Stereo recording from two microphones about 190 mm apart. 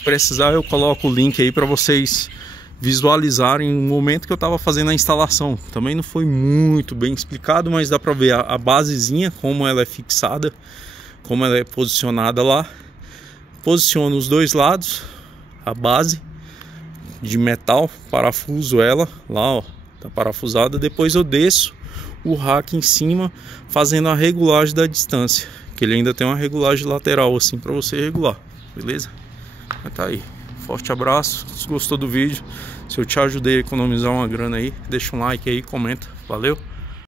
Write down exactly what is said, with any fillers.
Precisar, eu coloco o link aí para vocês visualizarem o momento que eu estava fazendo a instalação. Também não foi muito bem explicado, mas dá para ver a, a basezinha, como ela é fixada, como ela é posicionada lá. Posiciono os dois lados, a base de metal, parafuso ela lá, ó, tá parafusada. Depois eu desço o rack em cima, fazendo a regulagem da distância, que ele ainda tem uma regulagem lateral assim para você regular, beleza? Mas tá aí. Forte abraço. Se gostou do vídeo, se eu te ajudei a economizar uma grana aí, deixa um like aí, comenta. Valeu!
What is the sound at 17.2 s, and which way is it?
Speech, centre (ahead or behind).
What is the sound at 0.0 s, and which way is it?
Speech, 15° left (ahead or behind).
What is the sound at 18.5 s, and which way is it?
Speech, centre (ahead or behind).